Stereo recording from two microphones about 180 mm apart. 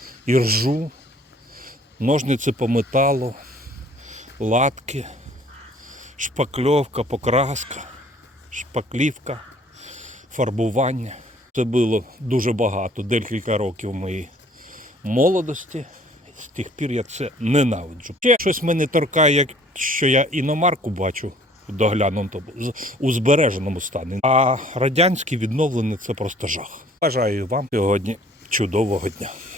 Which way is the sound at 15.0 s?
50° right (ahead or behind).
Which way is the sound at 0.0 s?
55° right (ahead or behind).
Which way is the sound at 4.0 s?
40° right (ahead or behind).